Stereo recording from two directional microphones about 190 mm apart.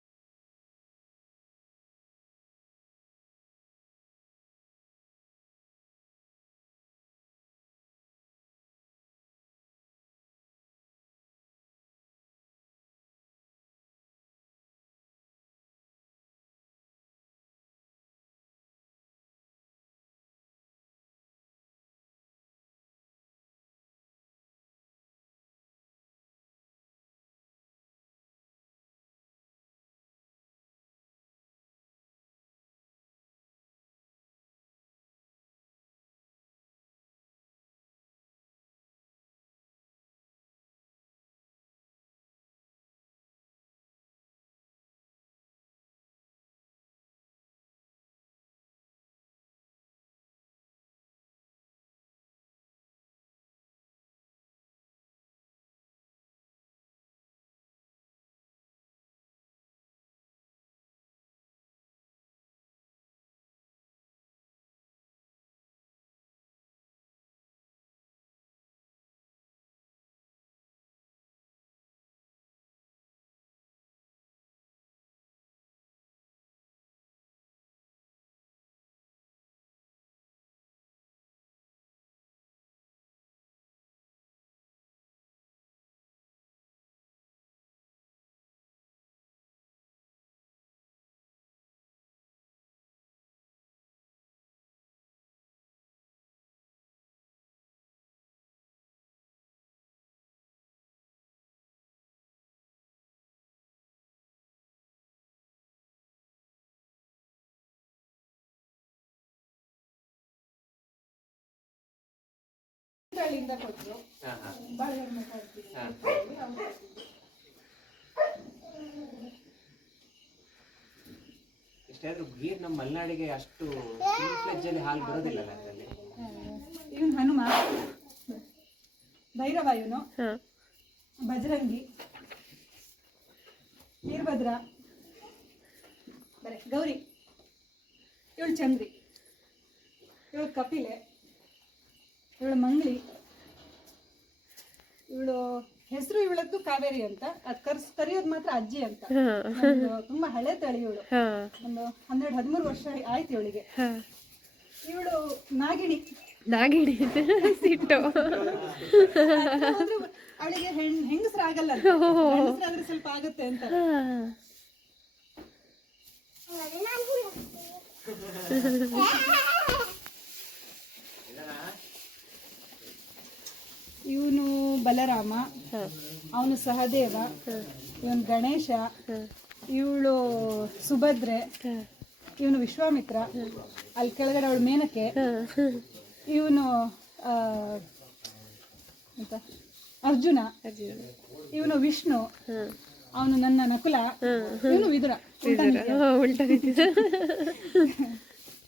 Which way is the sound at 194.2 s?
Centre (ahead or behind).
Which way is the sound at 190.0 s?
20° left (ahead or behind).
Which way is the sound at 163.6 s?
Centre (ahead or behind).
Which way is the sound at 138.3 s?
Centre (ahead or behind).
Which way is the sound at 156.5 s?
5° right (ahead or behind).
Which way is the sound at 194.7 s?
25° left (ahead or behind).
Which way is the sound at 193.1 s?
30° left (ahead or behind).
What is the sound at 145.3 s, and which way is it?
Speech, centre (ahead or behind).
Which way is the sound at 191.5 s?
15° left (ahead or behind).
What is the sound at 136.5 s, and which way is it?
Speech, centre (ahead or behind).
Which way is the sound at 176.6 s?
35° left (ahead or behind).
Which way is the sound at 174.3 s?
40° left (ahead or behind).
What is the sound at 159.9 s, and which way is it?
A child's voice, 20° left (ahead or behind).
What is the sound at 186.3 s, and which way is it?
Speech, 20° left (ahead or behind).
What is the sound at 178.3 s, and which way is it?
Speech, 20° left (ahead or behind).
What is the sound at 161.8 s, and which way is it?
A woman's voice, 5° right (ahead or behind).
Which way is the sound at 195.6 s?
Centre (ahead or behind).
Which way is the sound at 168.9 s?
30° right (ahead or behind).